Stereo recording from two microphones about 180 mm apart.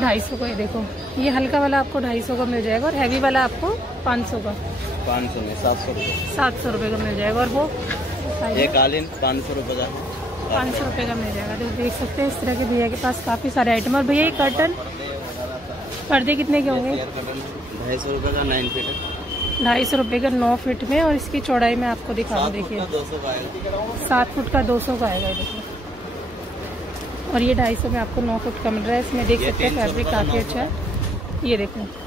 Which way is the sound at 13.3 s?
Centre (ahead or behind).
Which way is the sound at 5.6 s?
55° left (ahead or behind).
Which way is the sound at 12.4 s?
15° right (ahead or behind).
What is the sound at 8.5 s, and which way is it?
Speech, 60° left (ahead or behind).